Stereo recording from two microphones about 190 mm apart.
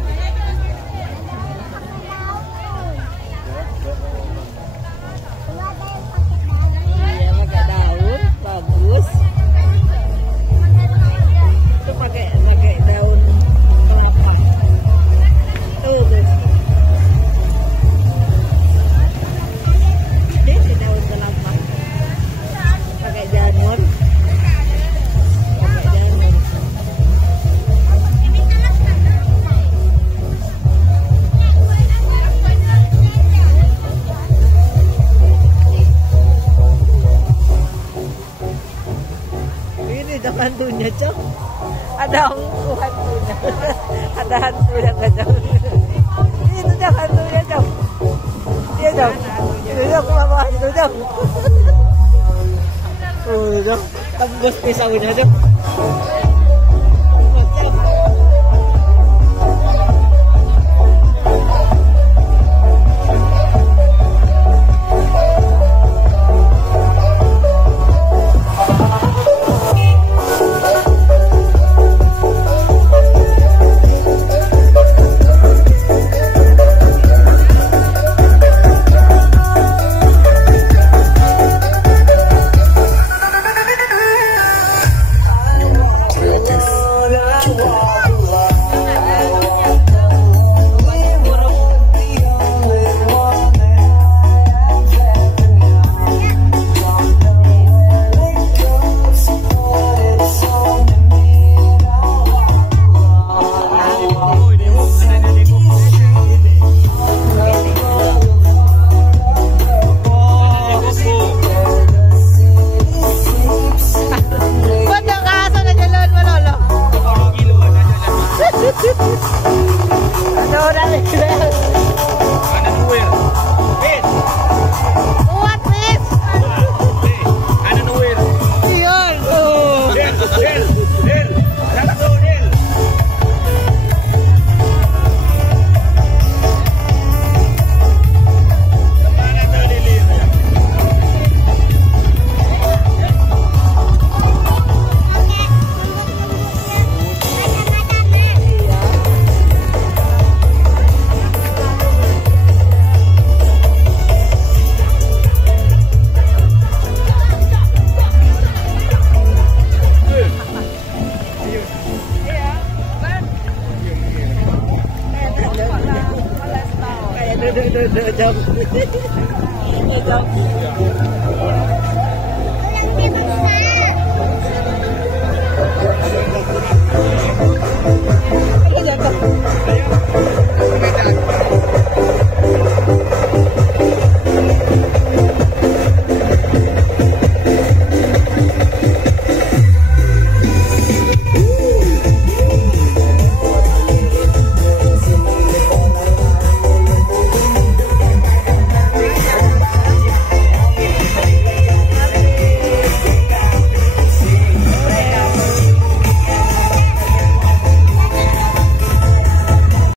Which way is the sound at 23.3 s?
40° right (ahead or behind).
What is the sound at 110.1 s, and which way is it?
Music, 35° right (ahead or behind).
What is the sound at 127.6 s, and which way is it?
Music, 50° left (ahead or behind).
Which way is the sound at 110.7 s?
30° left (ahead or behind).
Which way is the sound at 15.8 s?
40° right (ahead or behind).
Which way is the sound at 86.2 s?
50° left (ahead or behind).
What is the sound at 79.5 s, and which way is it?
Music, 65° left (ahead or behind).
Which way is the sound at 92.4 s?
45° left (ahead or behind).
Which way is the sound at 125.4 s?
Centre (ahead or behind).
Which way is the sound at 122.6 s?
45° left (ahead or behind).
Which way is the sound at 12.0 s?
40° right (ahead or behind).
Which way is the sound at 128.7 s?
25° right (ahead or behind).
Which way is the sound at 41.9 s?
10° right (ahead or behind).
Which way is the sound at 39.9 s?
45° right (ahead or behind).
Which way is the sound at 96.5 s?
40° left (ahead or behind).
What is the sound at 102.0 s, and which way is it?
Music, 40° left (ahead or behind).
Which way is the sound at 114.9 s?
Centre (ahead or behind).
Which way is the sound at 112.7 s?
35° left (ahead or behind).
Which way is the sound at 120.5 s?
15° right (ahead or behind).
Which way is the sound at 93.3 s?
40° left (ahead or behind).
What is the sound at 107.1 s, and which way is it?
Music, 35° left (ahead or behind).